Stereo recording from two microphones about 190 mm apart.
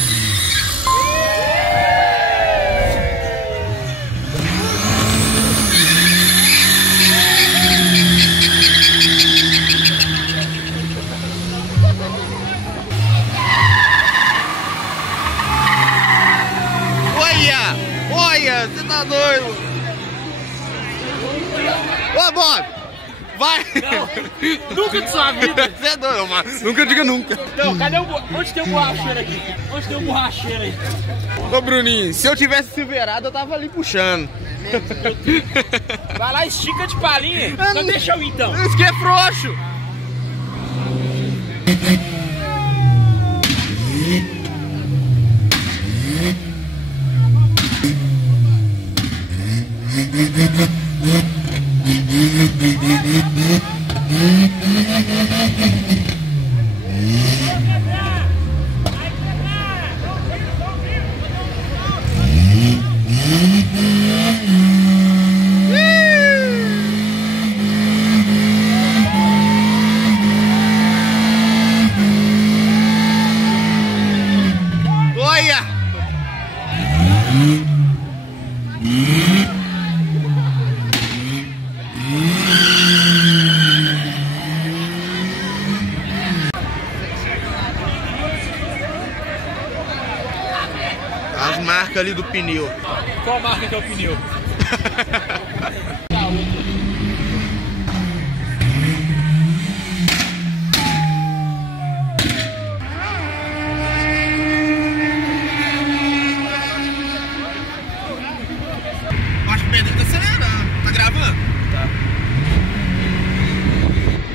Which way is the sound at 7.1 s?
5° right (ahead or behind).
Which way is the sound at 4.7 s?
10° right (ahead or behind).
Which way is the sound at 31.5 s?
25° right (ahead or behind).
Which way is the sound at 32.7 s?
15° left (ahead or behind).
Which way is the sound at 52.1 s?
5° right (ahead or behind).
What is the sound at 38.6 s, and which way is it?
Speech, 5° right (ahead or behind).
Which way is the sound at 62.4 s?
15° right (ahead or behind).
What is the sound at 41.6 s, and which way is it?
Vehicle, 5° right (ahead or behind).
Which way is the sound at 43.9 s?
35° left (ahead or behind).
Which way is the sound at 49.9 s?
15° right (ahead or behind).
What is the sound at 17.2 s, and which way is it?
Vehicle, 5° right (ahead or behind).